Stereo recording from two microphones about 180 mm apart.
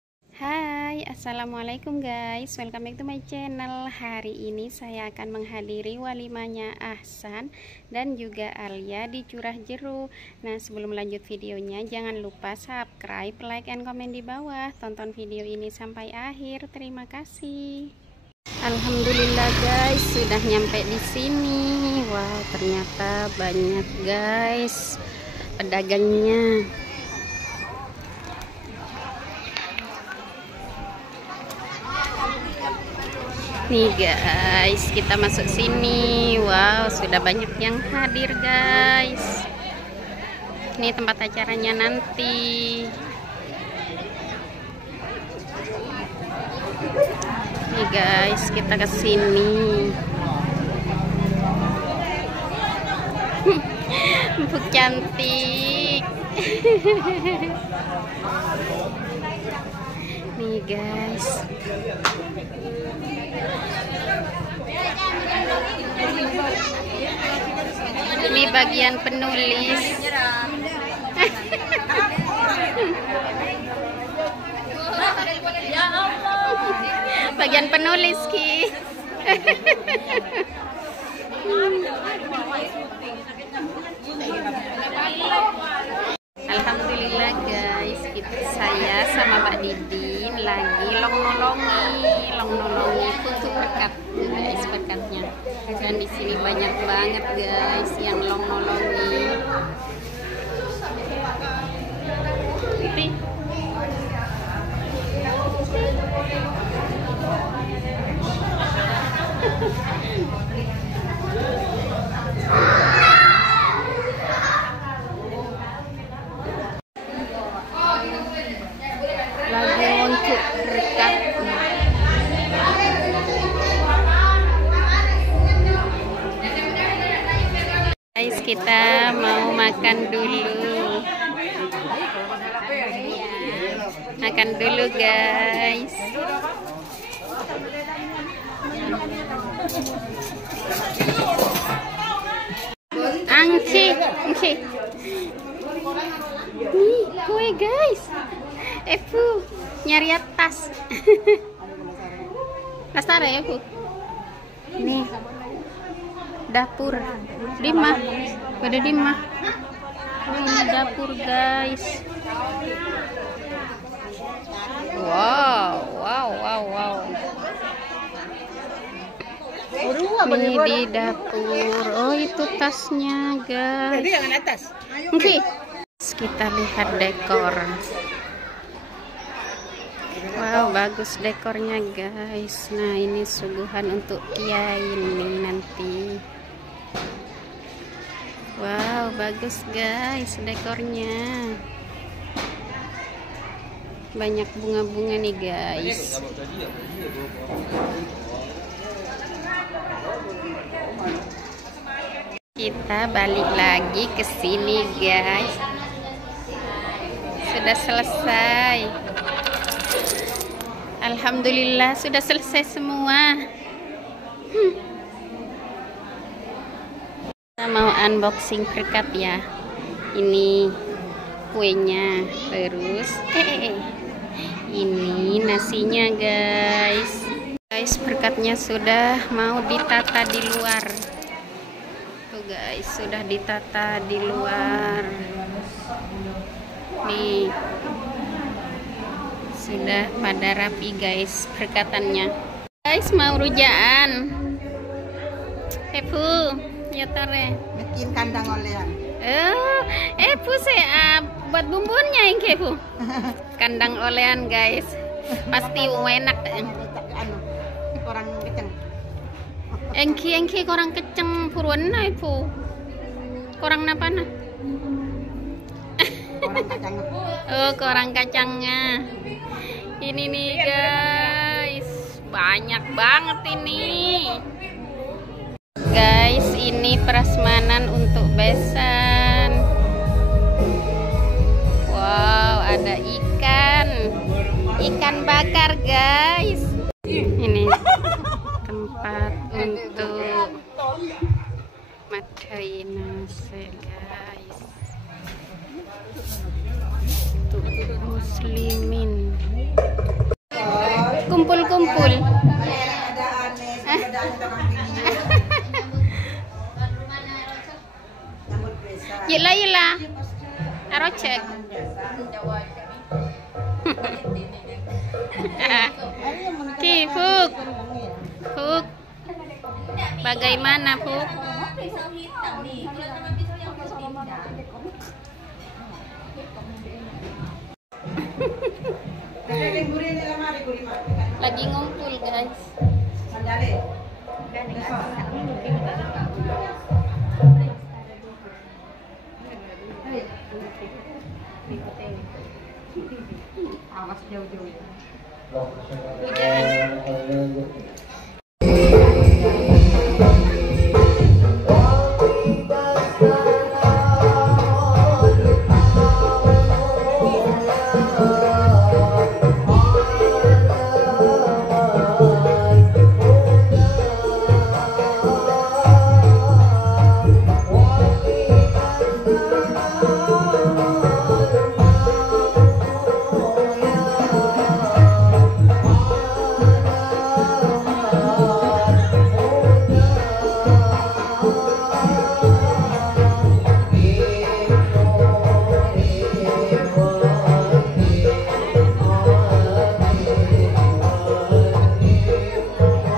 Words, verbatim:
Hai, assalamualaikum guys, welcome back to my channel. Hari ini saya akan menghadiri walimahnya Ahsan dan juga Alia di Curah Jeruk. Nah, sebelum lanjut videonya, jangan lupa subscribe, like, and comment di bawah. Tonton video ini sampai akhir. Terima kasih. Alhamdulillah guys, sudah nyampe di sini. Wow, ternyata banyak guys pedagangnya. Nih guys, kita masuk sini. Wow, sudah banyak yang hadir guys. Ini tempat acaranya nanti. Nih guys, kita ke sini. Empuk cantik. Nih guys. Ini bagian penulis. Bagian penulis Ki. Alhamdulillah guys, kita, saya sama Mbak Didin lagi long-nolongi, long-nolongi kutu berkat guys, berkatnya. Dan di sini banyak banget guys yang long-nolongi. Lagu untuk berkat. Guys, kita mau makan dulu. Makan dulu guys. Angki, angki. Nih, kue guys. Efu, nyari tas. Nastar ya, Efu. Nih. Dapur. Dimah. Pada dimah. Ini dapur, guys. Wow, wow, wow, wow. Ini di dapur. Oh, itu tasnya, guys. Oke. Kita lihat dekor. Wow, bagus dekornya guys. Nah, ini suguhan untuk kiai ini nanti. Wow, bagus guys dekornya. Banyak bunga-bunga nih guys. Kita balik lagi ke sini, guys. Sudah selesai. Alhamdulillah sudah selesai semua. Hmm. Kita mau unboxing berkat ya. Ini kuenya, terus eh ini nasinya, guys. Guys, berkatnya sudah mau ditata di luar. Tuh guys, sudah ditata di luar. Nih. Sudah pada rapi, guys, berkatannya. Guys, mau rujaan. Epu, ya tare. Bikin kandang olehan. Oh, Epu saya buat bumbunya yang Epu. Kandang olehan, guys. Pasti enak. Orang keceng. Engki engki orang keceng purwana Epu. Korang napa na? Korang kacangnya. Oh, korang kacangnya. Ini nih, guys. Banyak banget ini. Guys, ini prasmanan untuk besan. Wow, ada ikan. Ikan bakar, guys. Ini tempat untuk makai nasi, guys. Untuk muslimin. Kumpul-kumpul. Yila yila. Arocek. Ki Fuk. Fuk. Bagaimana, Fuk? Lagi ngumpul, guys. Awas jauh-jauh ya.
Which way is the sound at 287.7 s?
20° left (ahead or behind).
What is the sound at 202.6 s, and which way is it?
Speech, centre (ahead or behind).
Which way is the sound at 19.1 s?
Centre (ahead or behind).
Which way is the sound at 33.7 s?
10° left (ahead or behind).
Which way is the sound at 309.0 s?
Centre (ahead or behind).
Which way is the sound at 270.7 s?
Centre (ahead or behind).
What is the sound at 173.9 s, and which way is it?
A woman's voice, 65° left (ahead or behind).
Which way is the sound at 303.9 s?
15° right (ahead or behind).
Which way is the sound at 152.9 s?
15° left (ahead or behind).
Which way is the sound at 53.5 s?
Centre (ahead or behind).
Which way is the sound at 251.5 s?
20° right (ahead or behind).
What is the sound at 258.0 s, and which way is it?
A woman's voice, centre (ahead or behind).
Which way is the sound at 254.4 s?
5° right (ahead or behind).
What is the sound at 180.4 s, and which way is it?
Speech, centre (ahead or behind).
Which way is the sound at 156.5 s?
15° left (ahead or behind).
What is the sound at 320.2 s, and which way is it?
A woman's voice, centre (ahead or behind).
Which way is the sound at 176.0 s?
5° left (ahead or behind).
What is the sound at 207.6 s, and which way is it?
Speech, centre (ahead or behind).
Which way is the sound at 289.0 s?
5° right (ahead or behind).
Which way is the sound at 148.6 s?
5° left (ahead or behind).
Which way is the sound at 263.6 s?
Centre (ahead or behind).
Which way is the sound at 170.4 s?
Centre (ahead or behind).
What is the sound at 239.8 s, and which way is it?
A woman's voice, centre (ahead or behind).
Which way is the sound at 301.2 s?
10° right (ahead or behind).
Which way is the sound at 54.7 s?
Centre (ahead or behind).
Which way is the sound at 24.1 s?
5° right (ahead or behind).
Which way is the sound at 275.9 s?
5° left (ahead or behind).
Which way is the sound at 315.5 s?
5° left (ahead or behind).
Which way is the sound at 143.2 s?
10° left (ahead or behind).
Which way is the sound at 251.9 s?
5° right (ahead or behind).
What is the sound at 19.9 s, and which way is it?
Speech, 30° right (ahead or behind).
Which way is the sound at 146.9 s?
5° left (ahead or behind).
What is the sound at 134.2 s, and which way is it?
A woman's voice, 5° right (ahead or behind).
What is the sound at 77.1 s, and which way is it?
Speech, centre (ahead or behind).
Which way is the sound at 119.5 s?
10° right (ahead or behind).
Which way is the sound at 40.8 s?
Centre (ahead or behind).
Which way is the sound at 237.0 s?
Centre (ahead or behind).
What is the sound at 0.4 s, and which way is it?
A woman's voice, centre (ahead or behind).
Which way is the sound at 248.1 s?
5° right (ahead or behind).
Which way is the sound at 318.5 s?
Centre (ahead or behind).